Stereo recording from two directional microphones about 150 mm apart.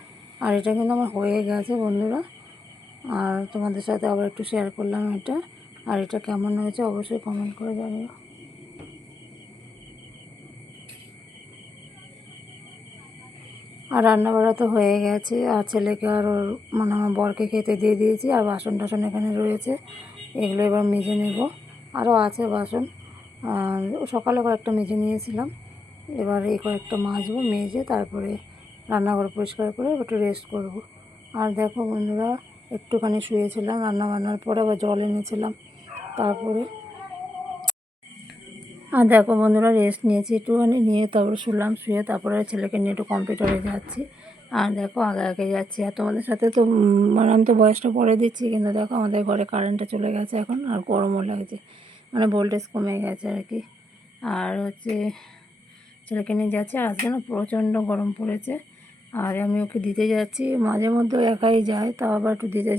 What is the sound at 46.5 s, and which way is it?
Speech, 30° right (ahead or behind).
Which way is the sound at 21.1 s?
10° right (ahead or behind).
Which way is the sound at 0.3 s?
5° right (ahead or behind).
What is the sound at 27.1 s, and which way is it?
Speech, 30° right (ahead or behind).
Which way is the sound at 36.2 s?
30° right (ahead or behind).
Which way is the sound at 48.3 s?
30° right (ahead or behind).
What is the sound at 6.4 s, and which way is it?
Speech, 10° right (ahead or behind).